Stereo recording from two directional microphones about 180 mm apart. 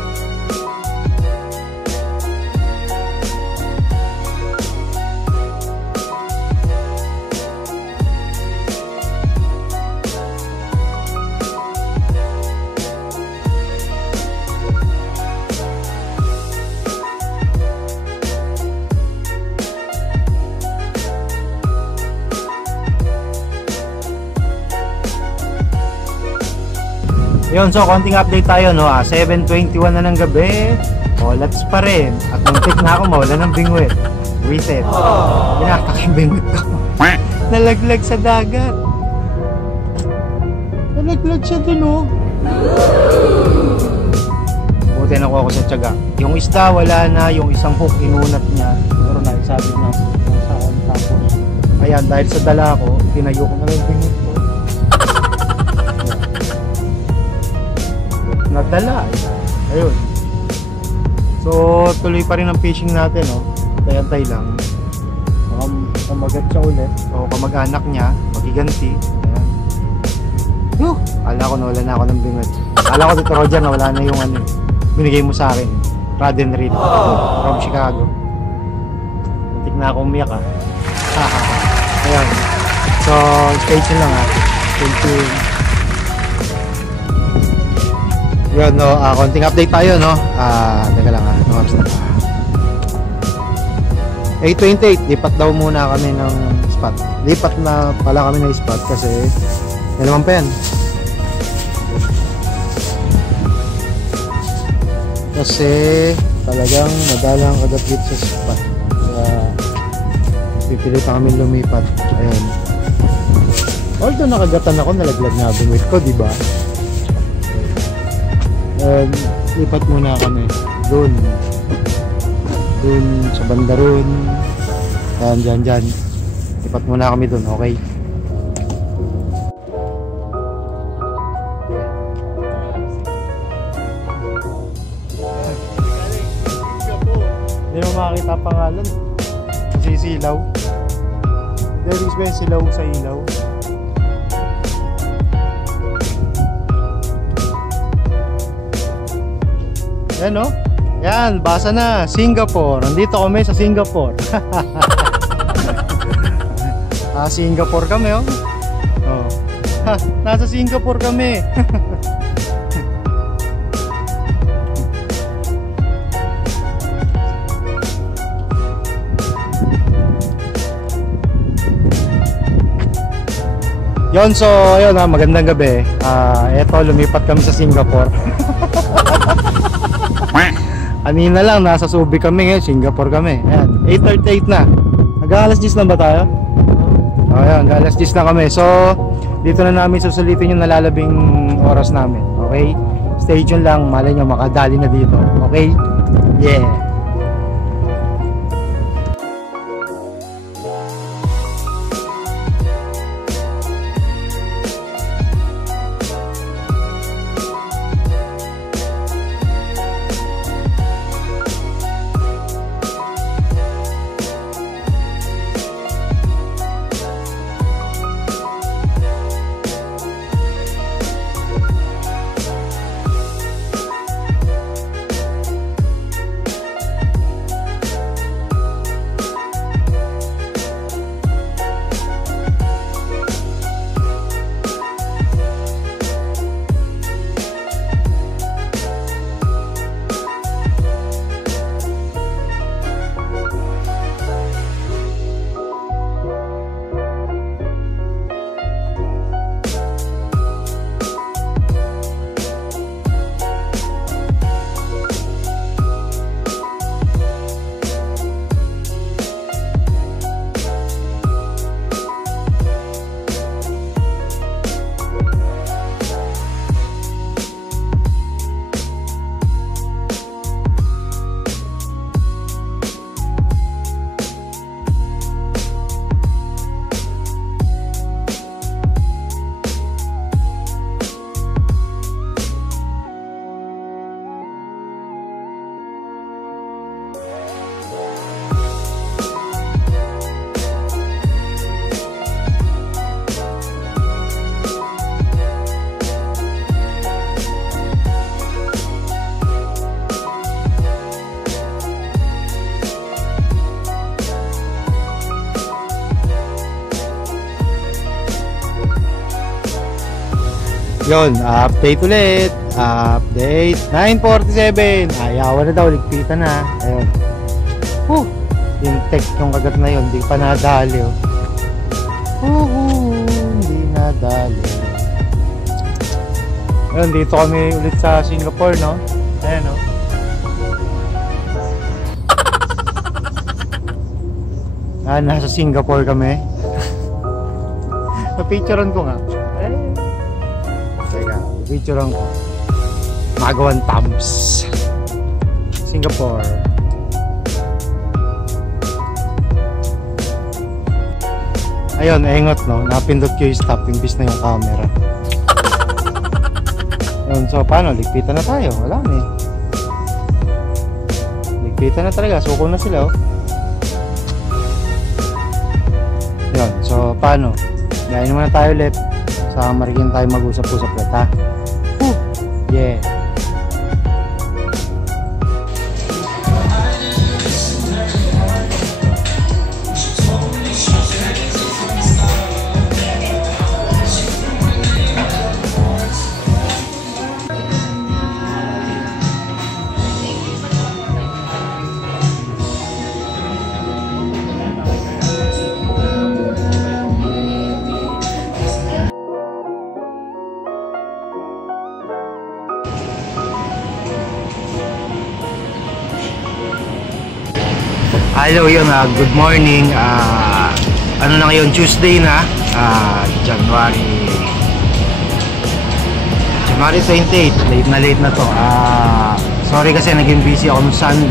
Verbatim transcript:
Yun, so konting update tayo, no, ah, seven twenty-one na ng gabi, olats pa rin, at muntik na ako mawala ng bingwit. Reset. Binaktak yung bingwit ko. Nalaglag sa dagat. Nalaglag siya dun, oh. Buti na ko ako sa tiyaga. Yung isda wala na, yung isang hook inunat niya, pero naisabit na saan. Tapos ayan, dahil sa dala ko, tinayo ko na lang yung bingwit ko. Nadala. Ayun. So, tuloy pa rin ang fishing natin, no? Antay-antay lang. Um, kumagat siya ulit. O kamag-anak niya, magiganti. Ayan. Yuh! Akala ko nawala na ako ng bingwit. Akala ko dito, Roger, nawala na yung ano, binigay mo sa akin. Rod and reel. From Chicago. Muntik na ako umiyak, ha? Ayan. So, stay tuned lang, ha? Stay tuned. Yun, no, uh, konting update tayo, no? Ah, uh, teka lang, ha? No, eight twenty-eight, lipat daw muna kami ng spot. Lipat na pala kami ng spot kasi yan naman pa yan. Kasi talagang madalang agad-git sa spot. Kaya pipilit kami lumipat. Ayun. Although nakagatan ako, nalaglag na bingwit ko, diba? Um, lipat muna kami doon doon sa banda roon, dyan dyan dyan lipat muna kami doon, okay? Hindi mo makakita pangalan kasi silaw, there is ba silaw sa ilaw? Yan, no? Yan, basa na. Singapore. Nandito kami sa Singapore. Ah, Singapore kami, oh. Oh. Ha, nasa Singapore kami. Yon, so, ayun, ha, magandang gabi. Ah, eto, lumipat kami sa Singapore. Kanina lang, nasa Subic kami ngayon, Singapore kami. Ayan, eight thirty-eight na. Nag-alas diyes na ba tayo? O, ayan, nag-alas diyes na kami. So, dito na namin susulitin yung nalalabing oras namin. Okay? Stay tuned lang, malay nyo, makadali na dito. Okay? Yeah! Yun, update ulit. Update nine forty-seven. Ayawan na daw, ligpitan na. Ayun. Whew. Yung text nung kagat na yun, hindi pa nadali. Oh. Woohoo, hindi nadali. Ayun, dito kami ulit sa Singapore, no? Ayan, no? Ah, nasa Singapore kami. Na-picturean ko nga. Picturean ko. Magawan thumbs. Singapore. Ayun, engot no. Napindot ko yung stop. Imbis na yung camera. Ayun, so paano? Ligpitan na tayo. Wala na eh. Ligpitan na talaga. Suko na sila oh. Ayun, so paano? Gayin naman na tayo ulit. Sa Marikina tayo mag-usap-usap ulit ha. Whew. Yeah. Hello yun, uh, good morning. Uh, ano na ngayon, Tuesday na, uh, January January twenty-eight. Late na late na to. Uh, sorry kasi naging busy ako noong Sunday.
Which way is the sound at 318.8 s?
Centre (ahead or behind).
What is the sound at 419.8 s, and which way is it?
Speech, 10° left (ahead or behind).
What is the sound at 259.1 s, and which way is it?
Music, centre (ahead or behind).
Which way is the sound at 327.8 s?
10° right (ahead or behind).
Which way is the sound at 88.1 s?
Centre (ahead or behind).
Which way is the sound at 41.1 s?
Centre (ahead or behind).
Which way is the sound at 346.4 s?
Centre (ahead or behind).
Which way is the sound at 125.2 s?
30° right (ahead or behind).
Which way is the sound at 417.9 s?
15° left (ahead or behind).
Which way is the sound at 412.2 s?
Centre (ahead or behind).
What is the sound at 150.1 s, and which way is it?
Speech, centre (ahead or behind).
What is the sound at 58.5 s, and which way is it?
Speech, 5° right (ahead or behind).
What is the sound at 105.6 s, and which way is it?
Speech, 20° left (ahead or behind).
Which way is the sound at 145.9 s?
Centre (ahead or behind).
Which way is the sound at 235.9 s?
Centre (ahead or behind).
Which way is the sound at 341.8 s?
5° left (ahead or behind).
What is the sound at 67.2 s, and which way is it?
Speech, centre (ahead or behind).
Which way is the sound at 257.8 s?
Centre (ahead or behind).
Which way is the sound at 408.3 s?
5° left (ahead or behind).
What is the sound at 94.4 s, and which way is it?
Speech, 5° left (ahead or behind).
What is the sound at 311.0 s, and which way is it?
Speech, centre (ahead or behind).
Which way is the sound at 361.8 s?
Centre (ahead or behind).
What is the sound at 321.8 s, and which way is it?
Music, centre (ahead or behind).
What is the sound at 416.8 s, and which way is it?
Music, centre (ahead or behind).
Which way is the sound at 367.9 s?
Centre (ahead or behind).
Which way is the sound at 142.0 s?
20° right (ahead or behind).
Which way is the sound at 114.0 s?
25° left (ahead or behind).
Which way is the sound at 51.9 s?
Centre (ahead or behind).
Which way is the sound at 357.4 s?
10° left (ahead or behind).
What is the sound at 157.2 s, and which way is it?
Speech, 20° left (ahead or behind).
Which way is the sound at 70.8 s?
Centre (ahead or behind).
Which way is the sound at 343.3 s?
5° left (ahead or behind).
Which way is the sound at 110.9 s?
Centre (ahead or behind).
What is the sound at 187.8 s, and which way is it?
Speech, 5° right (ahead or behind).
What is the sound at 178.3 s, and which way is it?
Music, centre (ahead or behind).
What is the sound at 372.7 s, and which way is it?
Music, centre (ahead or behind).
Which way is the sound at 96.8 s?
15° left (ahead or behind).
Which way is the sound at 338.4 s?
5° right (ahead or behind).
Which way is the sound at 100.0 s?
20° left (ahead or behind).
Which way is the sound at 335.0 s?
10° left (ahead or behind).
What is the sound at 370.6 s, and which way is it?
Speech, centre (ahead or behind).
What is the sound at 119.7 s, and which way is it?
Speech, 35° left (ahead or behind).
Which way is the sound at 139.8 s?
5° right (ahead or behind).